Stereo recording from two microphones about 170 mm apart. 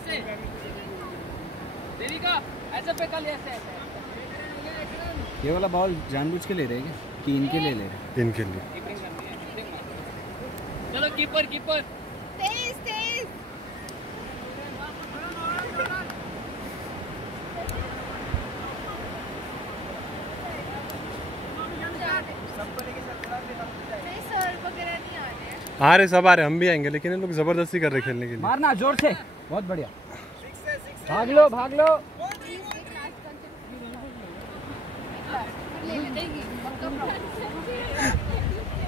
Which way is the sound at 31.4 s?
5° right (ahead or behind).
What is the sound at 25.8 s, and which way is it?
Speech, centre (ahead or behind).